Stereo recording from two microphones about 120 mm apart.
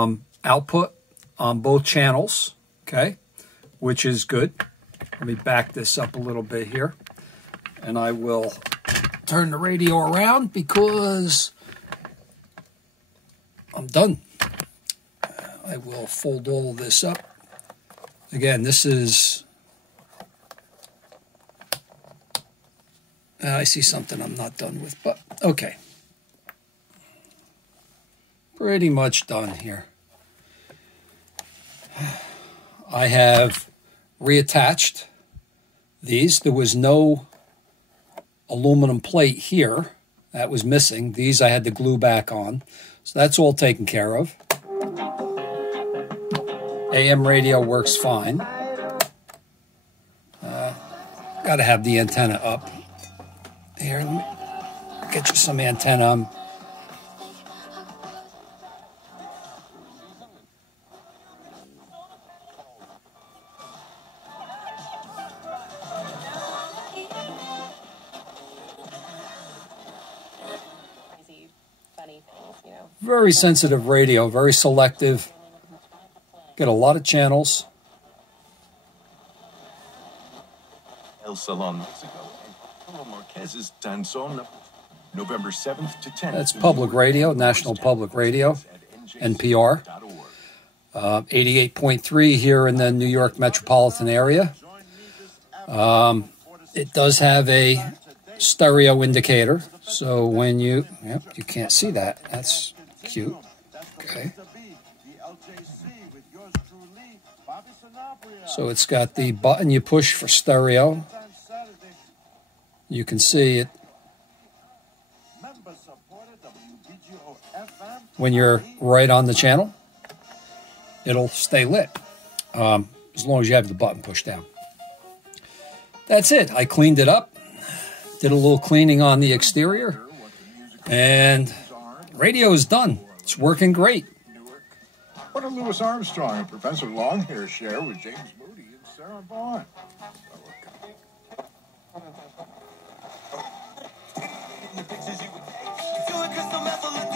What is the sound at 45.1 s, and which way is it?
Music, 15° right (ahead or behind).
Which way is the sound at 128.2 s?
70° left (ahead or behind).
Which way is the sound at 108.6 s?
50° left (ahead or behind).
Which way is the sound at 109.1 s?
40° left (ahead or behind).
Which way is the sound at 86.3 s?
35° left (ahead or behind).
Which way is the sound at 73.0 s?
40° left (ahead or behind).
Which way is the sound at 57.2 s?
10° right (ahead or behind).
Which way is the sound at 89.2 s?
40° left (ahead or behind).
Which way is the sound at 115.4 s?
20° right (ahead or behind).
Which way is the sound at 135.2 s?
30° left (ahead or behind).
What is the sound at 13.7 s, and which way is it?
Speech, 80° left.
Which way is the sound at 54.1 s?
10° right (ahead or behind).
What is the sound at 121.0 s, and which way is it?
Speech, 75° left (ahead or behind).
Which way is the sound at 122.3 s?
60° left (ahead or behind).